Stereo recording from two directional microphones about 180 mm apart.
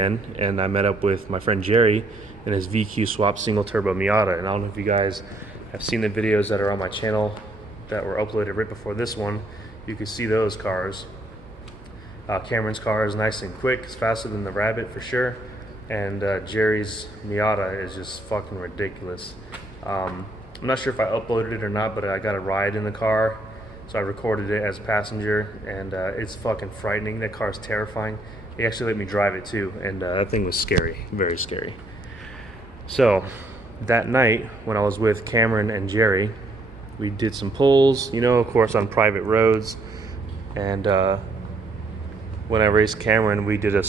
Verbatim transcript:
And I met up with my friend Jerry in his V Q swap single turbo Miata. And I don't know if you guys have seen the videos that are on my channel that were uploaded right before this one. You can see those cars. Uh, Cameron's car is nice and quick. It's faster than the Rabbit for sure. And uh, Jerry's Miata is just fucking ridiculous. Um, I'm not sure if I uploaded it or not, but I got a ride in the car. So I recorded it as a passenger, and uh, it's fucking frightening. That car's terrifying. He actually let me drive it too, and uh, that thing was scary, very scary. So that night when I was with Cameron and Jerry, we did some pulls, you know, of course on private roads. And uh, when I raced Cameron, we did a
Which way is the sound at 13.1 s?
25° left (ahead or behind).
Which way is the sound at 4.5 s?
35° right (ahead or behind).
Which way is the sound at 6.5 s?
20° left (ahead or behind).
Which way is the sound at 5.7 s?
5° right (ahead or behind).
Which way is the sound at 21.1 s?
20° left (ahead or behind).